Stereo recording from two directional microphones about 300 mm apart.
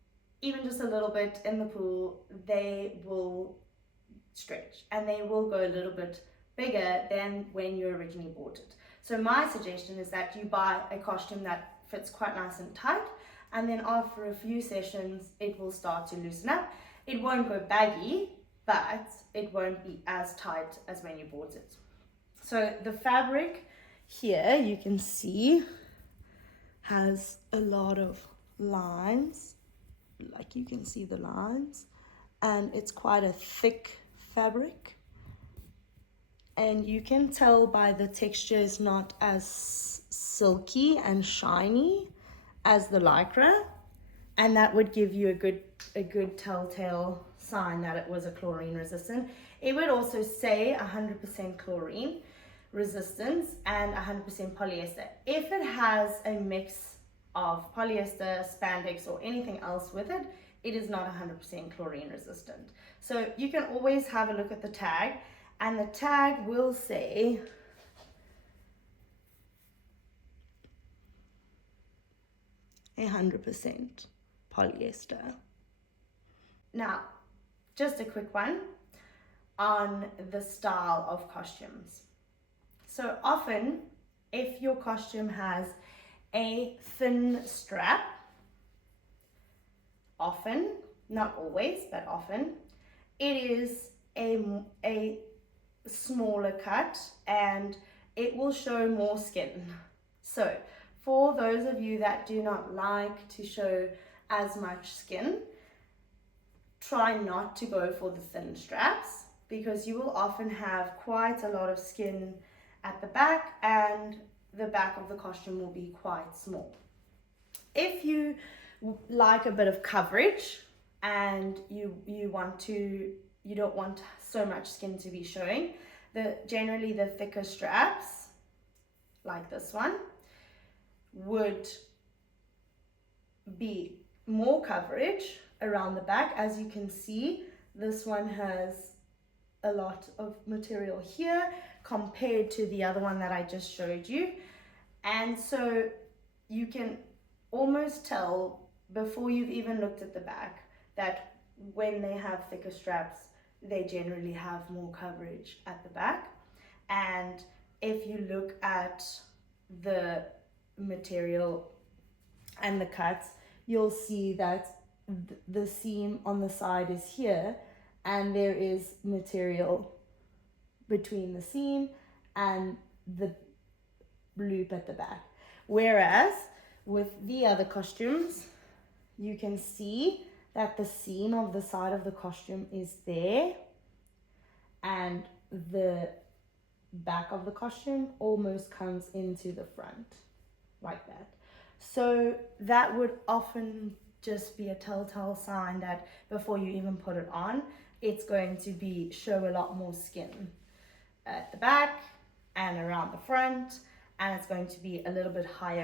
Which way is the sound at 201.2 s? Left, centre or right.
Centre.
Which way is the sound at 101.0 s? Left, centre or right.
Centre.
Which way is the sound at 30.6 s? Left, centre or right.
Centre.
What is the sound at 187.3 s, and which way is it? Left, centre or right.
A woman's voice, centre.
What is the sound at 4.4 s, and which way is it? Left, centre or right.
A woman's voice, centre.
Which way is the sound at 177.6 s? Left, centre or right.
Centre.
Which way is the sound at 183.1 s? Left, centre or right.
Centre.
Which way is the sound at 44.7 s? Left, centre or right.
Centre.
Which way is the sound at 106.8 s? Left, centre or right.
Centre.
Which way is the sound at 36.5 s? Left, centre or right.
Centre.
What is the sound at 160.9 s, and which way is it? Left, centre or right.
A woman's voice, centre.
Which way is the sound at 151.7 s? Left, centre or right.
Centre.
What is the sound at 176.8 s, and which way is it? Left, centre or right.
Speech, left.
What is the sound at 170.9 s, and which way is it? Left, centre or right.
A woman's voice, centre.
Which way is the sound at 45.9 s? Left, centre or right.
Centre.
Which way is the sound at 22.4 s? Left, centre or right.
Centre.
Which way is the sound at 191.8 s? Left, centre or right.
Centre.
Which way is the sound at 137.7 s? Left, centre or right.
Centre.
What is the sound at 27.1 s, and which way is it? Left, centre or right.
A woman's voice, left.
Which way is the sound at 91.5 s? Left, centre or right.
Centre.